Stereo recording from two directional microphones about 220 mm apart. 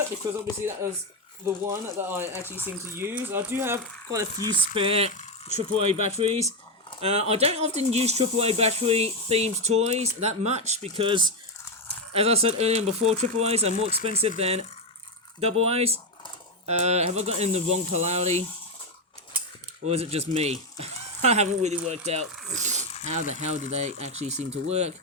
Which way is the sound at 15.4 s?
25° right (ahead or behind).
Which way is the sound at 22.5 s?
35° right (ahead or behind).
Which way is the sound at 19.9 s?
30° right (ahead or behind).